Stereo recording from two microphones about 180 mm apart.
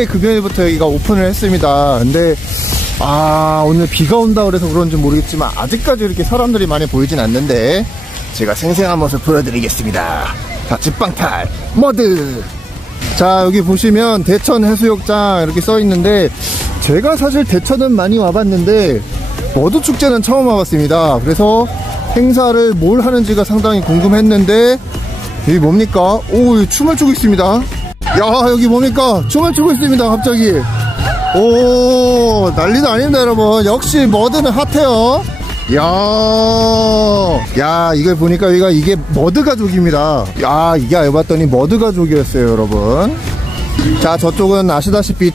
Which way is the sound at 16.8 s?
15° right (ahead or behind).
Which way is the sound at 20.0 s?
5° right (ahead or behind).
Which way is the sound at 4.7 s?
15° left (ahead or behind).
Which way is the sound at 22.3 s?
20° left (ahead or behind).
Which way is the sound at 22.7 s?
20° left (ahead or behind).